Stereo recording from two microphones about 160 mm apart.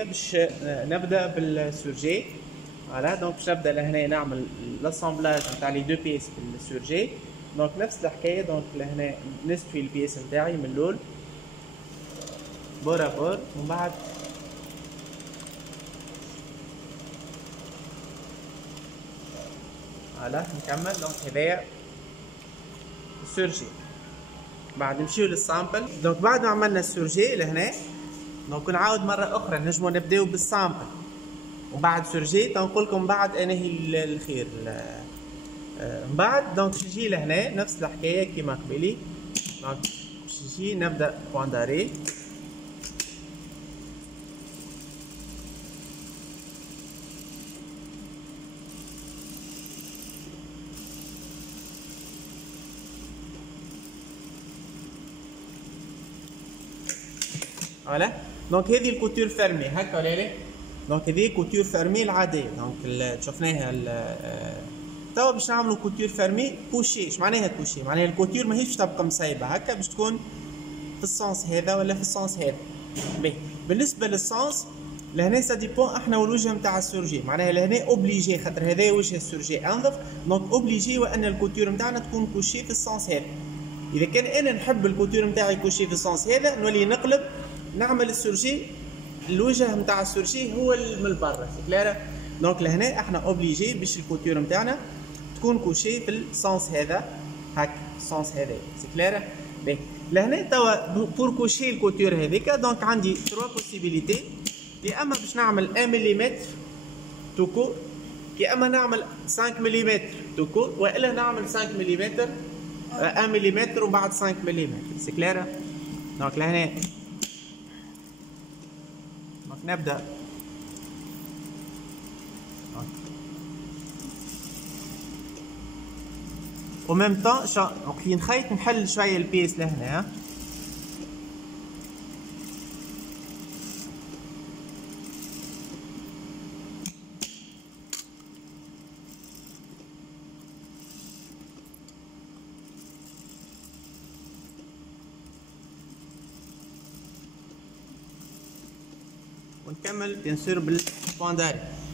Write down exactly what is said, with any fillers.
باش نبدا بالسورجي. فوالا دونك باش نبدا لهنا نعمل لاسامبلاج نتاع لي دو بيس بالسورجي. دونك نفس الحكايه. دونك لهنا نستوي البيس نتاعي من الاول بورا بور، ومن بعد فوالا نكمل. دونك هذايا السورجي. بعد نمشيو للسامبل. دونك بعد ما عملنا السورجي لهنا دونك نعاود مره اخرى نجمو نبداو بالسامبل وبعد سورجي. تنقول لكم بعد انا هي الخير. من بعد دونك باش نجي لهنا نفس الحكايه كيما قبيلي. دونك باش نجي نبدا بوان داري. فوالا دونك هذه الكوتور فيرمي هكا ولا لا؟ دونك هذه كوتور فيرمي العاديه. دونك شفناها توا باش نعملو كوتور فيرمي كوشي. اش معناها كوشي؟ معناها الكوتور ماهيش باش تبقى مصايبه هكا، باش تكون في السونس هذا ولا في السونس هذا. باهي بالنسبه للسونس لهنا سا ديبون احنا والوجه نتاع السورجي. معناها لهنا اوبليجي خاطر هذا وجه السورجي انظف. دونك اوبليجي وان الكوتور نتاعنا تكون كوشي في السونس هذا. اذا كان انا نحب الكوتور نتاعي كوشي في السونس هذا نولي نقلب نعمل السورجي الوجه نتاع السورجي هو من برا. كلارة؟ دونك لهنا احنا اوبليجي باش الكوتور نتاعنا تكون كوشي في السونس هذا هكا السونس هذا. سي كلارة؟ باهي لهنا توا بور كوشي الكوتور هذيك دونك عندي تروا بوسيبيليتي. يا اما باش نعمل واحد مليمتر توكو، يا اما نعمل خمسة مليمتر توكو، والا نعمل خمسة مليمتر واحد مليمتر وبعد خمسة مليمتر. سي كلارة؟ دونك لهنا نبدأ و ميم طون كي نخيط نحل شوية البيس لهنا. ونكمل بيان سور بالبوان داري.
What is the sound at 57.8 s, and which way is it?
A man's voice, 25° right (ahead or behind).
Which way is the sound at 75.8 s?
40° right (ahead or behind).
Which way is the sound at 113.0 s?
20° right (ahead or behind).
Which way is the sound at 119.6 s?
15° right (ahead or behind).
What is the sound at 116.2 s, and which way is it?
Speech, 15° right (ahead or behind).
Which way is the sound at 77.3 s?
25° right (ahead or behind).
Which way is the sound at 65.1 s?
35° right (ahead or behind).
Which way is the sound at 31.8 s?
15° right (ahead or behind).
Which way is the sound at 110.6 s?
20° right (ahead or behind).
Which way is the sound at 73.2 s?
40° right (ahead or behind).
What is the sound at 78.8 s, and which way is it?
A man's voice, 45° right (ahead or behind).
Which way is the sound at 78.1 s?
40° right (ahead or behind).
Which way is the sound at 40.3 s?
10° right (ahead or behind).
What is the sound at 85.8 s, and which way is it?
Speech, 20° right (ahead or behind).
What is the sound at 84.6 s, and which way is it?
A man's voice, 40° right (ahead or behind).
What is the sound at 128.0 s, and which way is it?
Speech, 35° right (ahead or behind).